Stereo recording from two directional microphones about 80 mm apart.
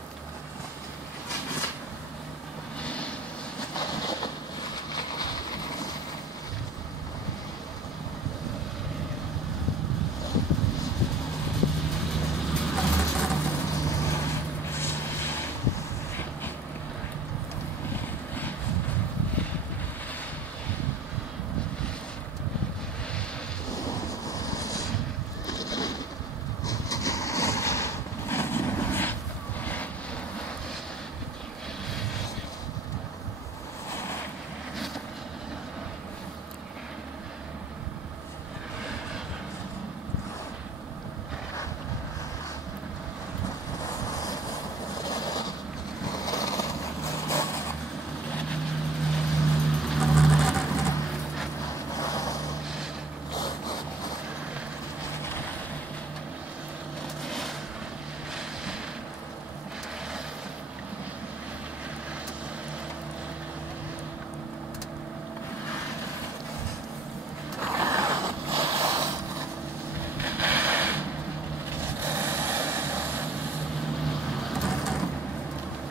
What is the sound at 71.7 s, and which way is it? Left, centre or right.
Vehicle, right.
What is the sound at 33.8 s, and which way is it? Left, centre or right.
Vehicle, left.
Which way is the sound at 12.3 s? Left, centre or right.
Centre.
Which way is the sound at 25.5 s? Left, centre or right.
Left.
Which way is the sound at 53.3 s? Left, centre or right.
Left.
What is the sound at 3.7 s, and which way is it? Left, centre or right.
Vehicle, left.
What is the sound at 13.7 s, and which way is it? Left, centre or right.
Vehicle, left.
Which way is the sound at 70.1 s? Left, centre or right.
Right.